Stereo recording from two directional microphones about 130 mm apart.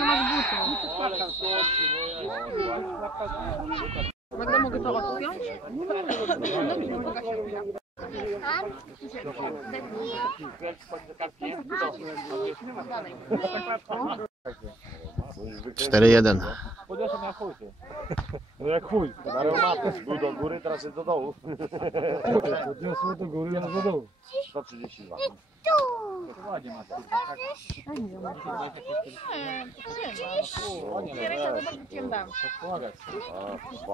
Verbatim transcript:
Magda, mogę to odpiąć? Dobrze, mogę się udziać. cztery jeden. Podniosłem jak chuj, ty. No jak chuj, na reumatę. Był do góry, teraz jest do dołu. Podniosłem do góry, teraz do dołu. sto trzydzieści dwa. To ładnie ma to. Nie, nie, nie.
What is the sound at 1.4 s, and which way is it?
A child's voice, 50° right (ahead or behind).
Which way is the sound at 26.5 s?
40° right (ahead or behind).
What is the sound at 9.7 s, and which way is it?
A child's voice, 45° left (ahead or behind).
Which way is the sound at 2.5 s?
45° right (ahead or behind).